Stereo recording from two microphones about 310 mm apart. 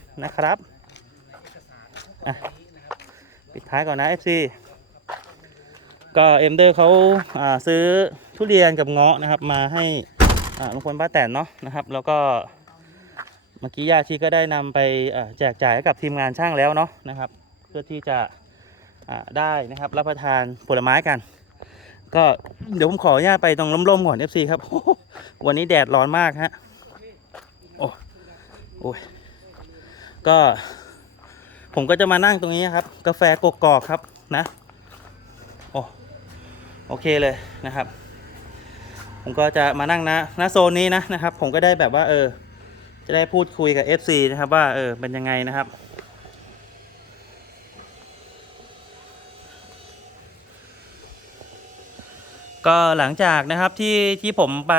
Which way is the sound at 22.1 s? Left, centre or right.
Centre.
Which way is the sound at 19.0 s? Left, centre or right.
Centre.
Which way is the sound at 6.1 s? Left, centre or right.
Centre.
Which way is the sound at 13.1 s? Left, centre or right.
Centre.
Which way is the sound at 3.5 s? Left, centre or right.
Centre.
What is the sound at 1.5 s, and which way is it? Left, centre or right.
Vehicle, left.